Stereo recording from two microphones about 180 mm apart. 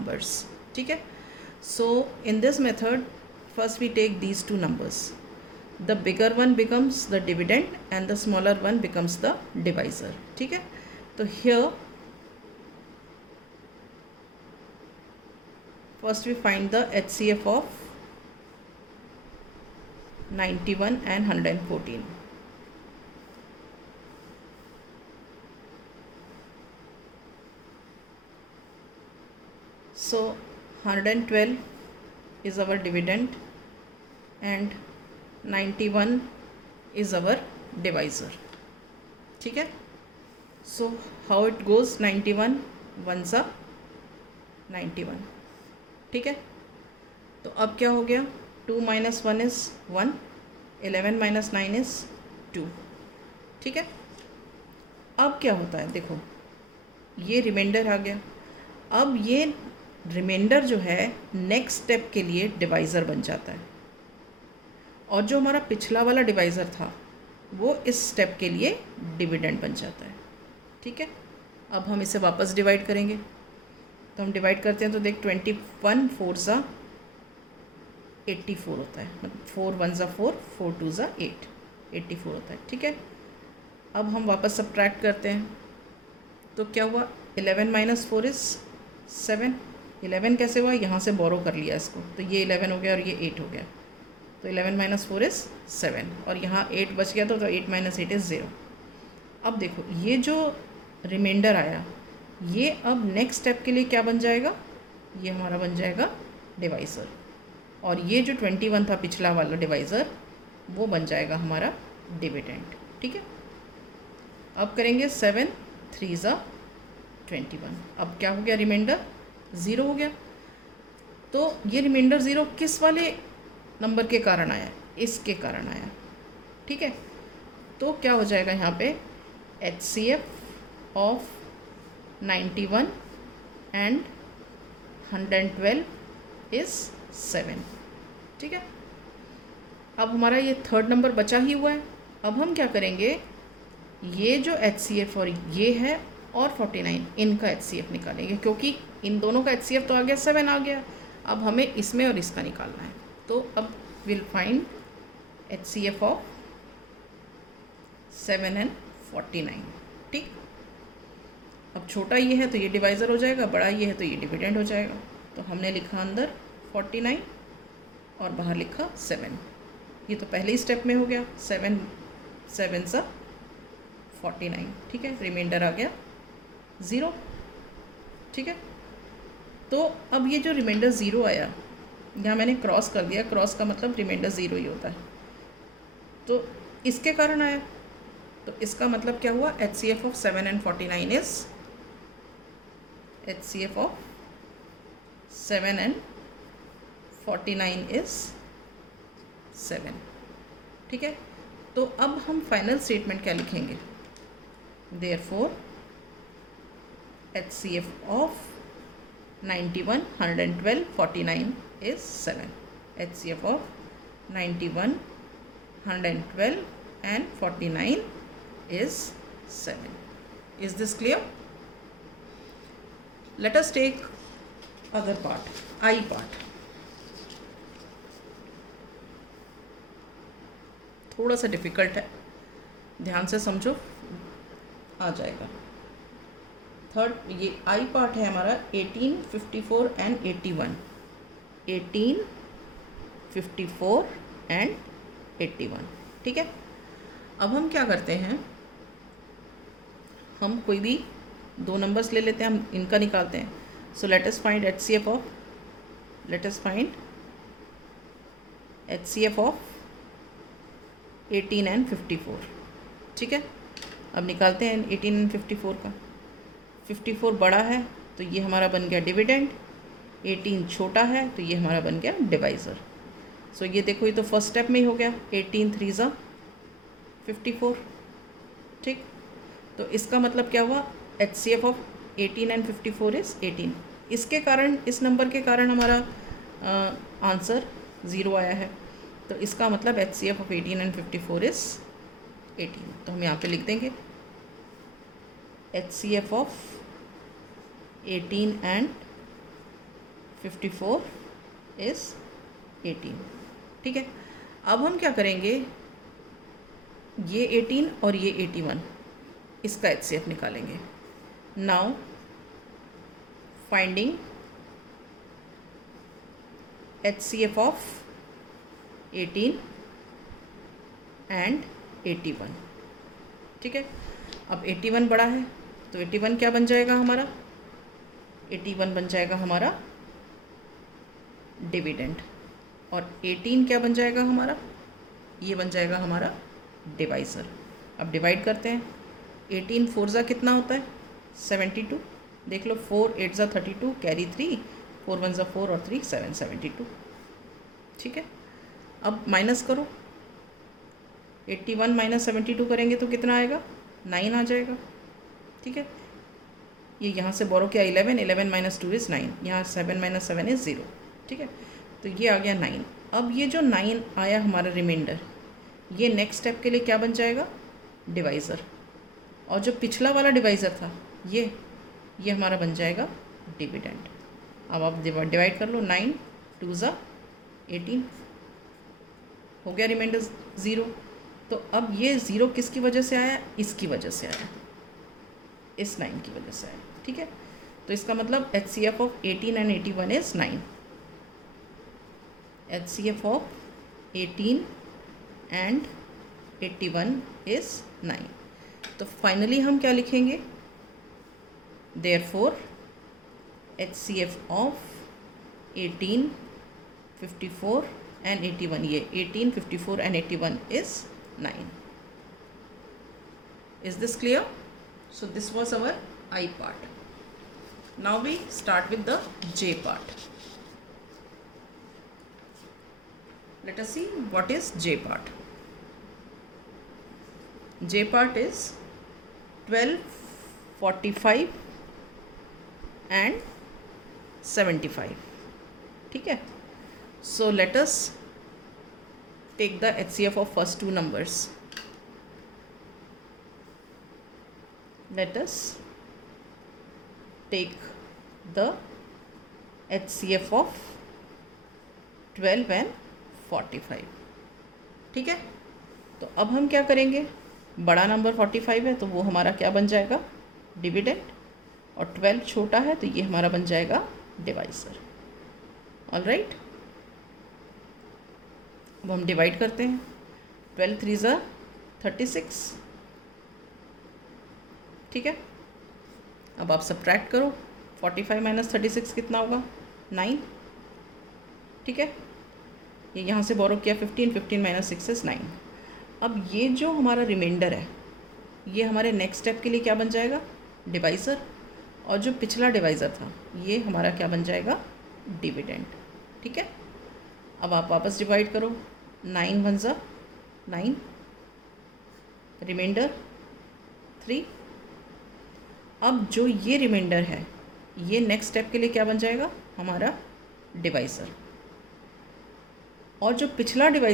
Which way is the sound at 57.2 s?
50° right (ahead or behind).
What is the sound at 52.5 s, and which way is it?
Speech, 65° right (ahead or behind).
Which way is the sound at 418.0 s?
75° right (ahead or behind).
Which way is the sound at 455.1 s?
70° right (ahead or behind).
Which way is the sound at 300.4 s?
45° right (ahead or behind).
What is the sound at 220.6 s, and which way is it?
Speech, 70° right (ahead or behind).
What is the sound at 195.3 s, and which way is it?
A woman's voice, 55° right (ahead or behind).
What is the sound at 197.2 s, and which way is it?
A woman's voice, 55° right (ahead or behind).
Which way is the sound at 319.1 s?
50° right (ahead or behind).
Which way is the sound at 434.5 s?
55° right (ahead or behind).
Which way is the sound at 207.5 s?
55° right (ahead or behind).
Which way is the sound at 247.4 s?
75° right (ahead or behind).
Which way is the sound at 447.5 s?
45° right (ahead or behind).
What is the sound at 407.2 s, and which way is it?
Speech, 50° right (ahead or behind).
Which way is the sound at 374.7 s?
50° right (ahead or behind).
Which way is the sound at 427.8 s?
60° right (ahead or behind).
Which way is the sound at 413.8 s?
60° right (ahead or behind).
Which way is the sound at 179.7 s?
55° right (ahead or behind).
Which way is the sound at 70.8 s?
50° right (ahead or behind).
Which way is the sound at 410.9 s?
50° right (ahead or behind).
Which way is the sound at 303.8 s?
55° right (ahead or behind).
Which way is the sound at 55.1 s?
50° right (ahead or behind).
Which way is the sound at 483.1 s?
50° right (ahead or behind).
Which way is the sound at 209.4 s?
55° right (ahead or behind).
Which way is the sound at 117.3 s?
55° right (ahead or behind).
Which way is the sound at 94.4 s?
50° right (ahead or behind).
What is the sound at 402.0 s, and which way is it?
Speech, 50° right (ahead or behind).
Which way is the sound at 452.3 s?
45° right (ahead or behind).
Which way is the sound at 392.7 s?
50° right (ahead or behind).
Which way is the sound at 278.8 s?
50° right (ahead or behind).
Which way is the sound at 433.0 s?
50° right (ahead or behind).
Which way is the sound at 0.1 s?
65° right (ahead or behind).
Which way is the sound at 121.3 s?
55° right (ahead or behind).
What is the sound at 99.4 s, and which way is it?
Speech, 55° right (ahead or behind).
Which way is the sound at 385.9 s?
50° right (ahead or behind).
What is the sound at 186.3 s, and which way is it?
A woman's voice, 50° right (ahead or behind).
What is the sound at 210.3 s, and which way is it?
A woman's voice, 50° right (ahead or behind).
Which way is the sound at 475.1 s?
50° right (ahead or behind).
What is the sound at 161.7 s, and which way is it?
A woman's voice, 55° right (ahead or behind).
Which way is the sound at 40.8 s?
55° right (ahead or behind).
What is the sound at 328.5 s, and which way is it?
Speech, 45° right (ahead or behind).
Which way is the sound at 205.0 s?
55° right (ahead or behind).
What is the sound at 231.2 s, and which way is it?
Speech, 65° right (ahead or behind).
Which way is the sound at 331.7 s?
55° right (ahead or behind).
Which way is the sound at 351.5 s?
50° right (ahead or behind).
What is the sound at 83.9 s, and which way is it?
Speech, 50° right (ahead or behind).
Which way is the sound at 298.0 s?
45° right (ahead or behind).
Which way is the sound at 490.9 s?
50° right (ahead or behind).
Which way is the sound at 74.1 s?
50° right (ahead or behind).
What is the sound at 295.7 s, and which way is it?
A woman's voice, 45° right (ahead or behind).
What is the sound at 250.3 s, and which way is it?
Speech, 50° right (ahead or behind).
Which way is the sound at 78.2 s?
50° right (ahead or behind).